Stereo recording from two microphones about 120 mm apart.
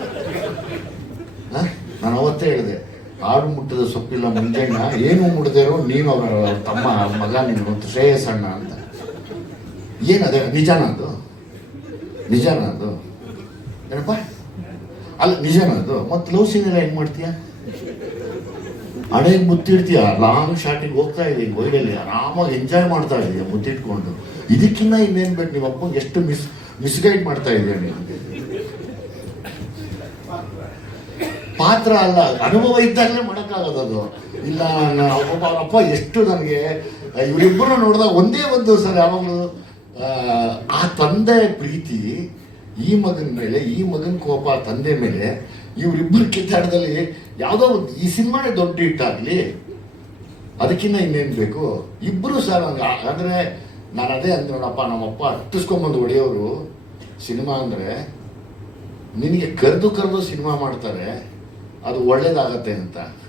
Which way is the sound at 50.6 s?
40° left (ahead or behind).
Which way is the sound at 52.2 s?
40° left (ahead or behind).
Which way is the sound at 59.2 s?
40° left (ahead or behind).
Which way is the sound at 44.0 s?
40° left (ahead or behind).